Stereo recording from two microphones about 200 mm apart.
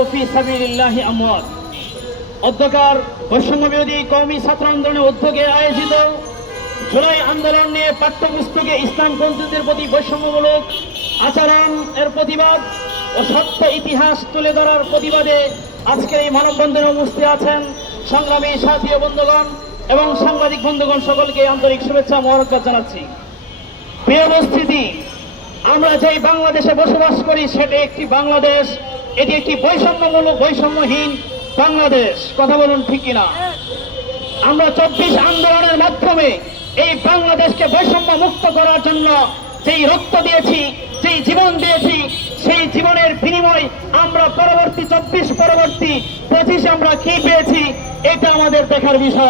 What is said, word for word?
অধ্যকার বৈষম্য বিরোধী কওমি ছাত্র আন্দোলনের উদ্যোগে আয়োজিত জুলাই আন্দোলন নিয়ে পাঠ্যপুস্তকে ইসলামপন্থীদের প্রতি বৈষম্যমূলক আচরণ এর প্রতিবাদ ও সত্য ইতিহাস তুলে ধরার প্রতিবাদে আজকের এই মানববন্ধনে উপস্থিত আছেন সংগ্রামী সাথী বন্ধুগণ এবং সাংবাদিক বন্ধুগণ, সকলকে আন্তরিক শুভেচ্ছা মোবারকবাদ জানাচ্ছি। প্রিয় উপস্থিতি, আমরা যেই বাংলাদেশে বসবাস করি সেটি একটি বাংলাদেশ, এটি একটি বৈষম্যমূলক বৈষম্যহীন বাংলাদেশ। কথা বলুন ঠিক কিনা? আমরা চব্বিশ আন্দোলনের মাধ্যমে এই বাংলাদেশকে বৈষম্য মুক্ত করার জন্য যেই রক্ত দিয়েছি, যেই জীবন দিয়েছি, সেই জীবনের বিনিময় আমরা পরবর্তী চব্বিশ পরবর্তী পঁচিশে আমরা কি পেয়েছি এটা আমাদের দেখার বিষয়।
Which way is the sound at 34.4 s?
45° left (ahead or behind).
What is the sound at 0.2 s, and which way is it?
Speech, 45° left (ahead or behind).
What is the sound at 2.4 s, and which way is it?
A man's voice, 40° left (ahead or behind).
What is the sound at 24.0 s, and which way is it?
A man's voice, 40° left (ahead or behind).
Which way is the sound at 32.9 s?
45° left (ahead or behind).